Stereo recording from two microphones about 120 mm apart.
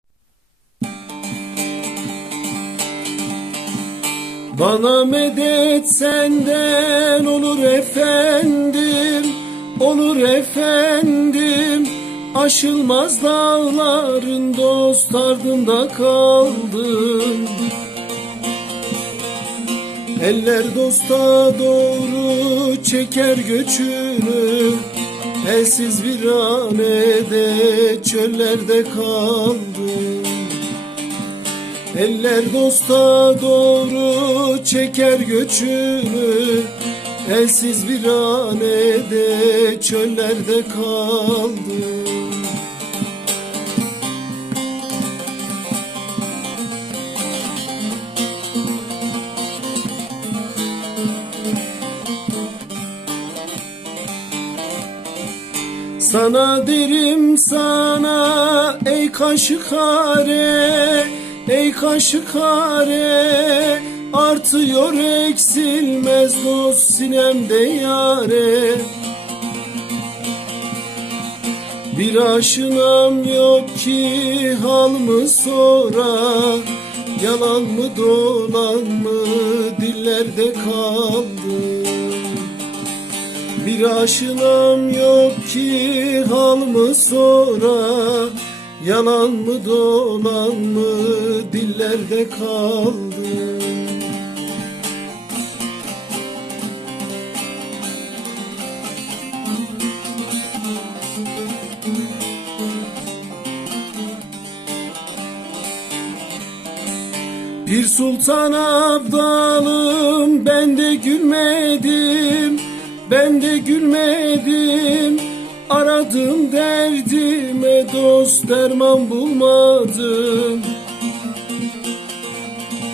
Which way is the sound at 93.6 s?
45° right (ahead or behind).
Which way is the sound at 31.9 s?
15° left (ahead or behind).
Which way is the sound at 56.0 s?
15° left (ahead or behind).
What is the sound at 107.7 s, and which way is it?
Music, 15° left (ahead or behind).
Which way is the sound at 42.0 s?
50° right (ahead or behind).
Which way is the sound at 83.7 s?
15° left (ahead or behind).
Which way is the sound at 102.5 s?
40° right (ahead or behind).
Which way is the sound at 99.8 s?
40° right (ahead or behind).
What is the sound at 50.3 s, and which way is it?
Music, 45° right (ahead or behind).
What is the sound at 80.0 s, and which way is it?
Music, 20° left (ahead or behind).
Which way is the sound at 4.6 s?
15° left (ahead or behind).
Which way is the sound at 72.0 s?
15° left (ahead or behind).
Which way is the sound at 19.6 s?
50° right (ahead or behind).